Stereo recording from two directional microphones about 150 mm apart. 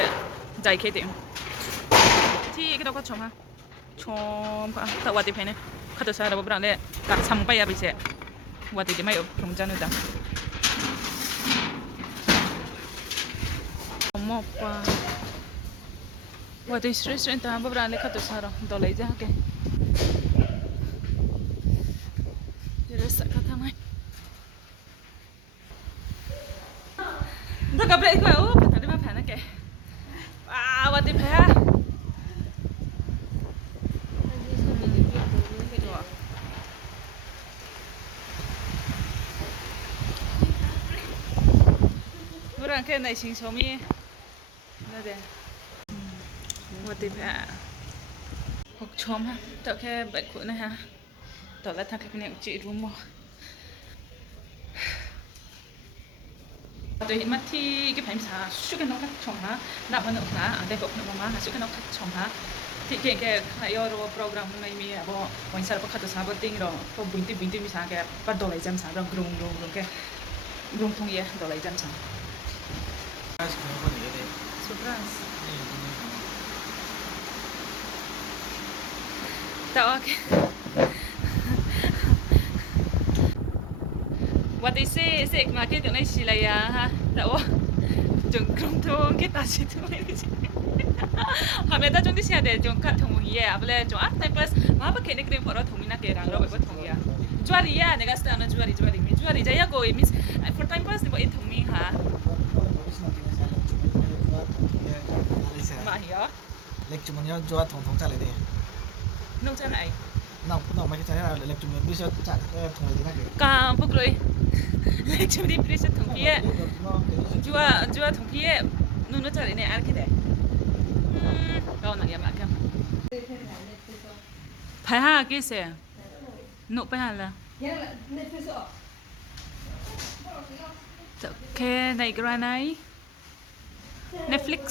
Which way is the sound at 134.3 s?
Centre (ahead or behind).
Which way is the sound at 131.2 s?
Centre (ahead or behind).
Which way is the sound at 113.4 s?
15° right (ahead or behind).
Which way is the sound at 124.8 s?
Centre (ahead or behind).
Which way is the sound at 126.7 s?
5° right (ahead or behind).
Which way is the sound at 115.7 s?
5° right (ahead or behind).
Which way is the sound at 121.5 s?
Centre (ahead or behind).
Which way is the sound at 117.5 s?
10° right (ahead or behind).